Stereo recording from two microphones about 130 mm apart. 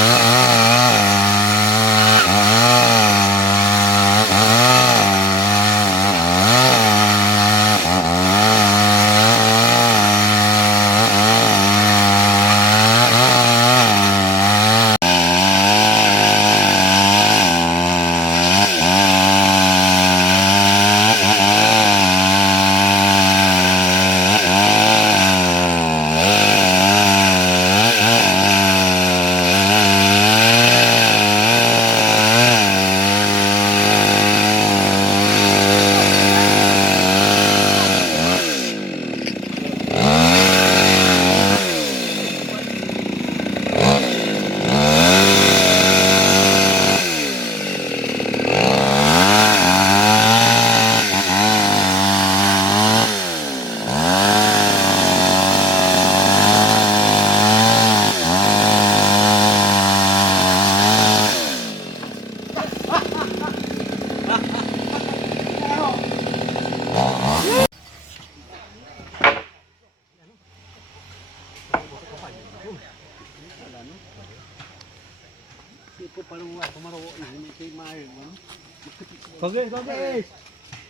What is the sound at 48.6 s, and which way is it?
Chainsaw, 5° left (ahead or behind).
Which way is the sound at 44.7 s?
10° left (ahead or behind).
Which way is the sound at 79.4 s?
50° right (ahead or behind).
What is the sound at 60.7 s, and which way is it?
Chainsaw, 35° left (ahead or behind).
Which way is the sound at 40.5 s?
10° left (ahead or behind).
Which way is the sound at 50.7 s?
20° left (ahead or behind).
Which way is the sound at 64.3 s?
45° left (ahead or behind).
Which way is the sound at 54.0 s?
30° left (ahead or behind).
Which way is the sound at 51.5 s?
35° left (ahead or behind).